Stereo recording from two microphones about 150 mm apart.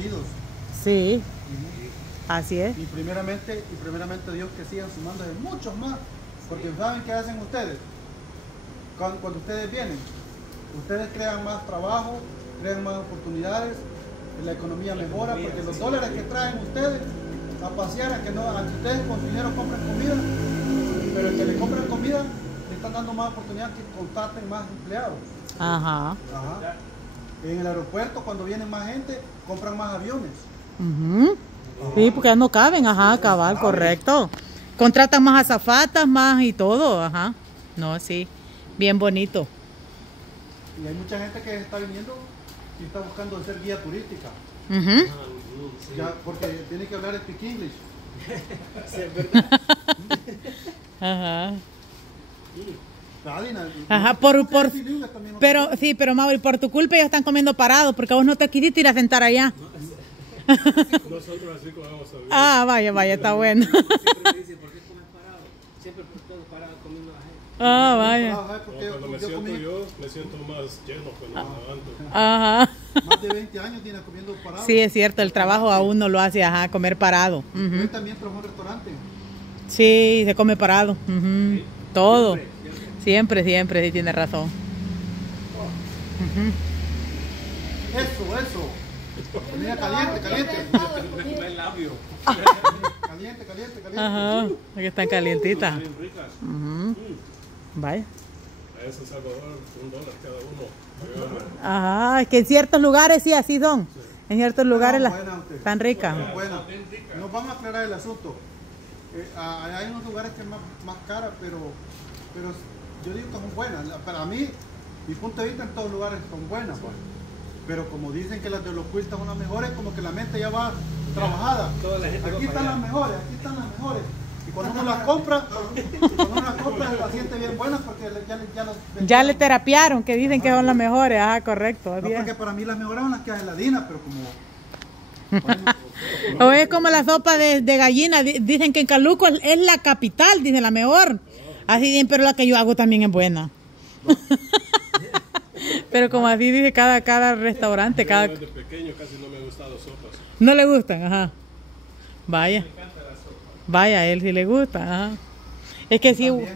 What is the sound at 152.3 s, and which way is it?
Speech, 45° right (ahead or behind).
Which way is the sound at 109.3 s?
5° right (ahead or behind).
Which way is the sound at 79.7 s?
50° right (ahead or behind).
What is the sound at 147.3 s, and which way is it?
Speech, 25° right (ahead or behind).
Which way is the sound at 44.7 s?
40° right (ahead or behind).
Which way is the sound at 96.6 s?
30° right (ahead or behind).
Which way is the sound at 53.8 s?
45° right (ahead or behind).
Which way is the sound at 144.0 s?
40° right (ahead or behind).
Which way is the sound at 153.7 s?
45° right (ahead or behind).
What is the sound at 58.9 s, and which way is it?
Speech, 40° right (ahead or behind).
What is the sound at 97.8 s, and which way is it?
Speech, 15° right (ahead or behind).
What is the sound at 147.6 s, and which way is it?
Speech, 40° right (ahead or behind).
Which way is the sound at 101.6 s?
15° right (ahead or behind).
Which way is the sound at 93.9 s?
25° right (ahead or behind).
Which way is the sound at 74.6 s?
35° right (ahead or behind).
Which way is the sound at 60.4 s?
50° right (ahead or behind).